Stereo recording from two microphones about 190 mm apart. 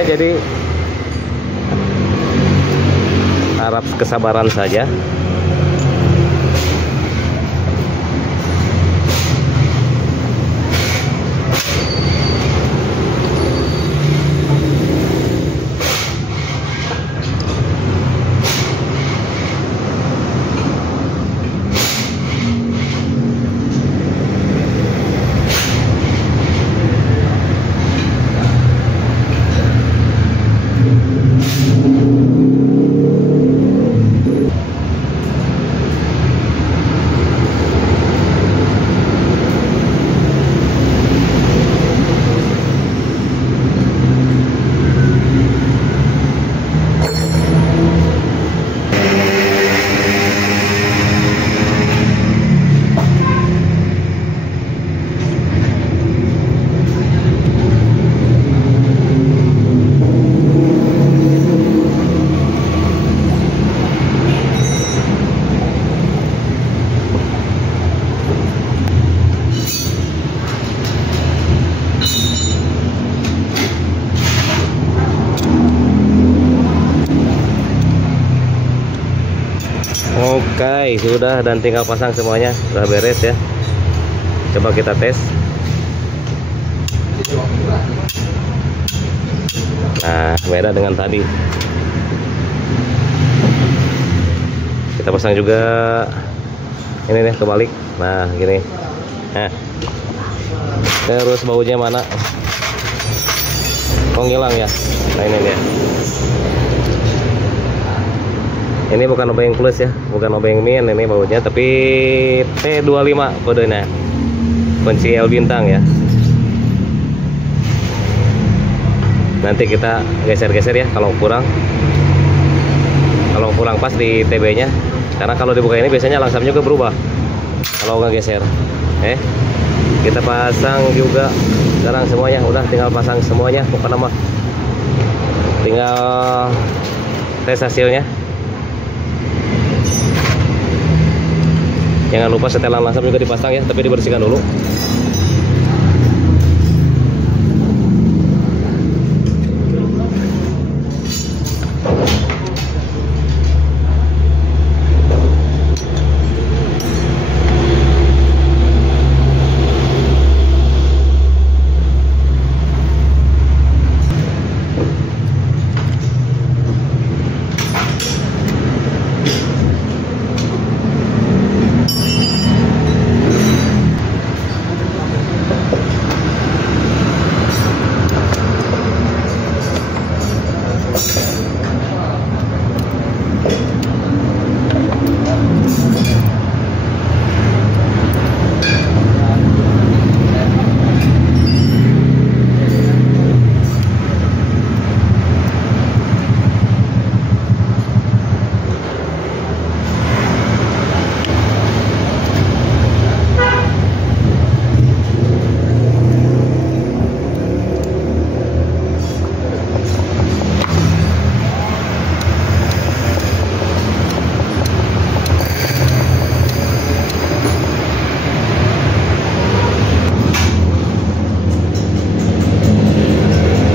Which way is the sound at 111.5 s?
Centre (ahead or behind).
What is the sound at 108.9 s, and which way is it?
Speech, 15° left (ahead or behind).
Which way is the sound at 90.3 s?
15° right (ahead or behind).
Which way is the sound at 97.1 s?
15° left (ahead or behind).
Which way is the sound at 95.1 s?
Centre (ahead or behind).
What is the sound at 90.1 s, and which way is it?
Speech, 5° left (ahead or behind).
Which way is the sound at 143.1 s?
35° right (ahead or behind).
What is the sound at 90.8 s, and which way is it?
Speech, 30° right (ahead or behind).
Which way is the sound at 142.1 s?
Centre (ahead or behind).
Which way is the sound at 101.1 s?
20° right (ahead or behind).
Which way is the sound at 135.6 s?
20° right (ahead or behind).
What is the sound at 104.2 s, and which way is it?
Mechanisms, 20° right (ahead or behind).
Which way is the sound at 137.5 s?
5° left (ahead or behind).